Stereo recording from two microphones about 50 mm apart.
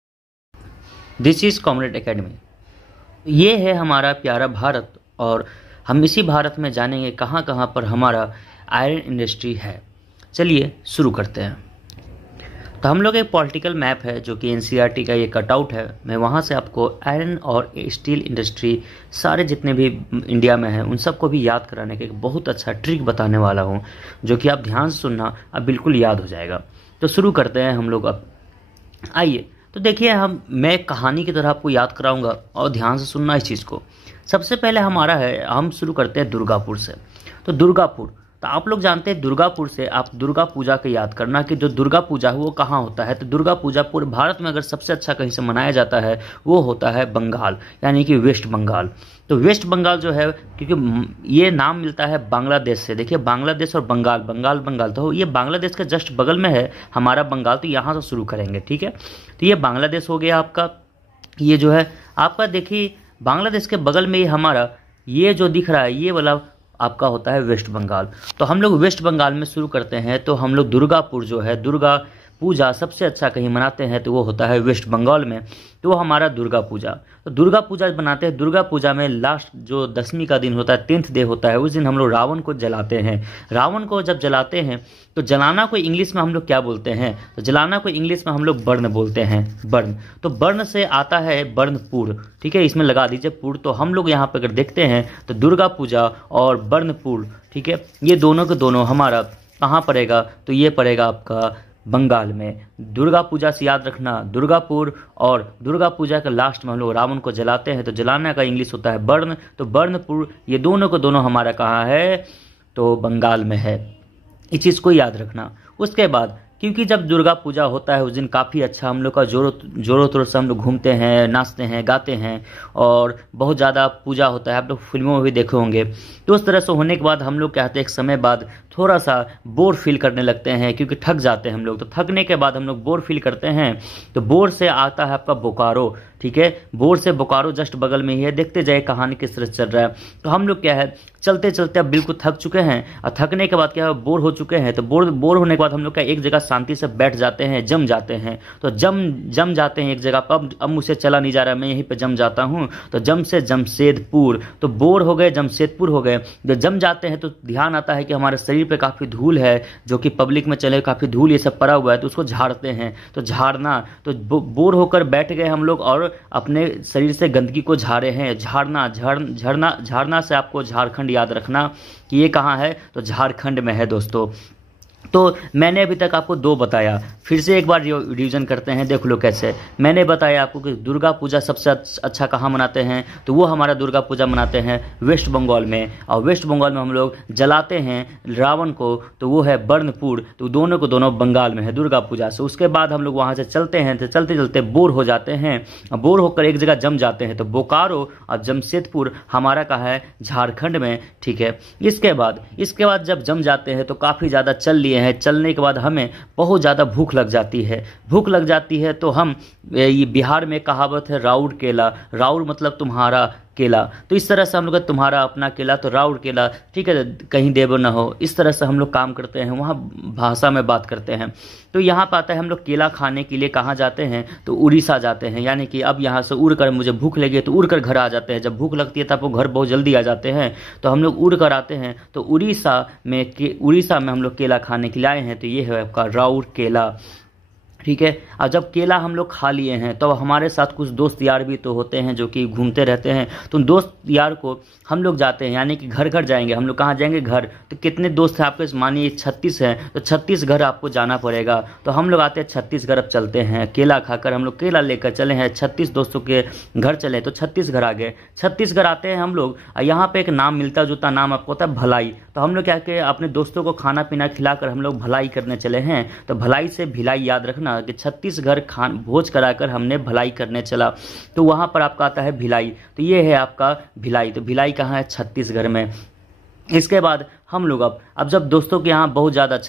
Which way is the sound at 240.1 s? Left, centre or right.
Right.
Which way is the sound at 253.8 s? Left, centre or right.
Centre.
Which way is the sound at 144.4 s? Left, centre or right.
Right.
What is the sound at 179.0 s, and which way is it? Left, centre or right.
Speech, centre.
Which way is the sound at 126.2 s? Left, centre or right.
Right.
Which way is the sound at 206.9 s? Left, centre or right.
Right.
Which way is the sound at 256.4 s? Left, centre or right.
Right.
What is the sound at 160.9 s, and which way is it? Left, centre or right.
Speech, right.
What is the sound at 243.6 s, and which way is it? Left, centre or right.
Speech, right.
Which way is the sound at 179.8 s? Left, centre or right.
Right.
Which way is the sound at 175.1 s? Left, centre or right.
Right.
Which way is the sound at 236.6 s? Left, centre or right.
Right.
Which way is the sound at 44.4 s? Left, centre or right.
Centre.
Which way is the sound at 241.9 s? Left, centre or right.
Right.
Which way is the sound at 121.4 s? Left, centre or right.
Centre.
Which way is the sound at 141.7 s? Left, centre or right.
Right.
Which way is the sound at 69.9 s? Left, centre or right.
Centre.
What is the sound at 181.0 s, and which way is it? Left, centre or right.
Speech, centre.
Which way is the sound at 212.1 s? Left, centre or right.
Right.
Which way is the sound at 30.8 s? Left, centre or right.
Right.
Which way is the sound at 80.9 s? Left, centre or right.
Right.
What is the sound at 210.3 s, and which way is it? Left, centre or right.
Speech, right.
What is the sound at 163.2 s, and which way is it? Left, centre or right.
Speech, right.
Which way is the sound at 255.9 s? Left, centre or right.
Right.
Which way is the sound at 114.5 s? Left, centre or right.
Right.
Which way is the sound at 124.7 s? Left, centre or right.
Right.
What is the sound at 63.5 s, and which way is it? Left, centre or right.
Speech, centre.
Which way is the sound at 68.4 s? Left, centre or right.
Centre.